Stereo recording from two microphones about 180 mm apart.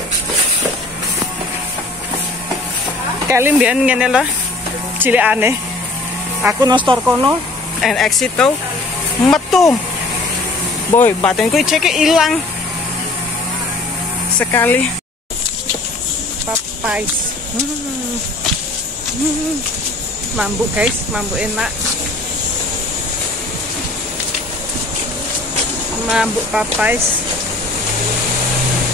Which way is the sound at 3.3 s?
15° right (ahead or behind).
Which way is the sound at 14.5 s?
10° left (ahead or behind).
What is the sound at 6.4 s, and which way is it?
Speech, 25° right (ahead or behind).